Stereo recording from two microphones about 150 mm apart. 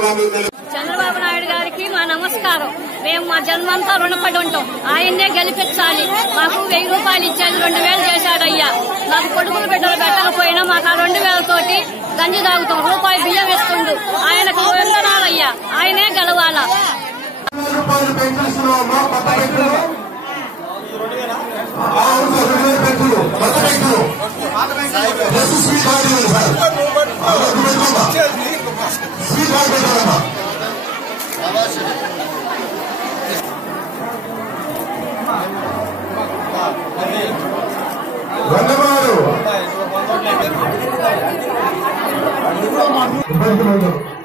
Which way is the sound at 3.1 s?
5° right (ahead or behind).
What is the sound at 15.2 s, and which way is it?
Speech, 5° right (ahead or behind).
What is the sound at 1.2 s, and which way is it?
Chatter, centre (ahead or behind).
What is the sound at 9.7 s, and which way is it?
Speech, 5° right (ahead or behind).